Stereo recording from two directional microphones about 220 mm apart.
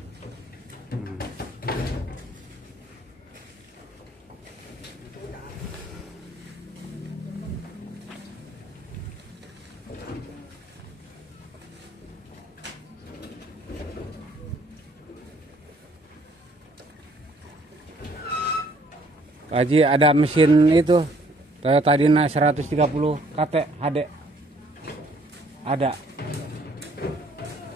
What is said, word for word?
Pak Haji, ada mesin itu Toyota Dina seratus tiga puluh K T H D ada.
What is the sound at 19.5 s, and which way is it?
Speech, 25° right (ahead or behind).